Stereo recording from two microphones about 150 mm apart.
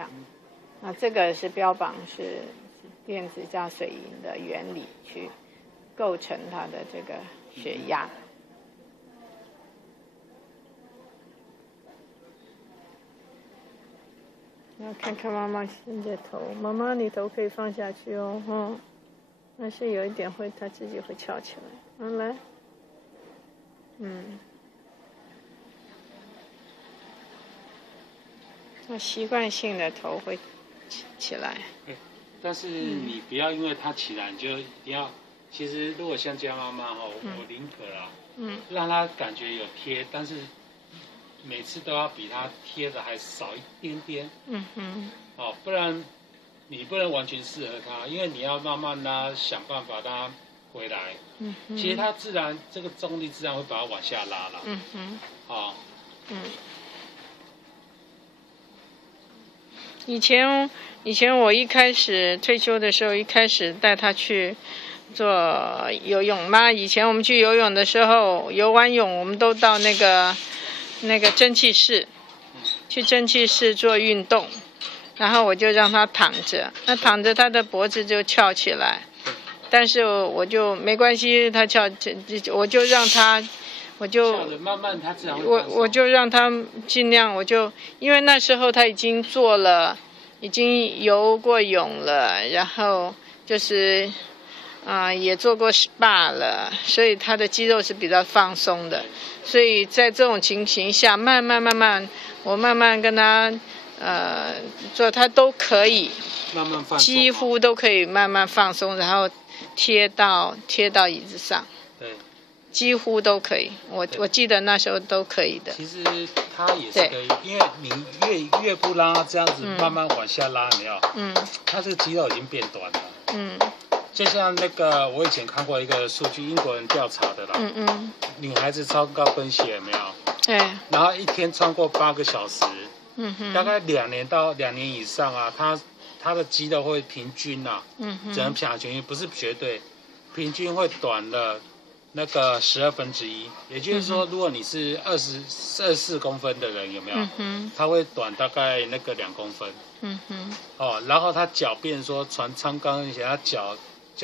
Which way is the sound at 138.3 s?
55° right (ahead or behind).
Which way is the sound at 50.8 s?
50° right (ahead or behind).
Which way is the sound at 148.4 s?
55° right (ahead or behind).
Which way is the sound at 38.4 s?
Centre (ahead or behind).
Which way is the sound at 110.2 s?
Centre (ahead or behind).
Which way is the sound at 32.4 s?
55° right (ahead or behind).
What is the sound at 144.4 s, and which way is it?
Speech, 55° right (ahead or behind).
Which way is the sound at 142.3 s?
Centre (ahead or behind).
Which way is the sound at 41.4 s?
45° right (ahead or behind).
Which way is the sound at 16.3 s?
25° left (ahead or behind).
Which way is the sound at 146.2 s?
50° right (ahead or behind).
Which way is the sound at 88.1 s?
5° right (ahead or behind).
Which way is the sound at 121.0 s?
Centre (ahead or behind).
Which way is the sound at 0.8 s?
10° right (ahead or behind).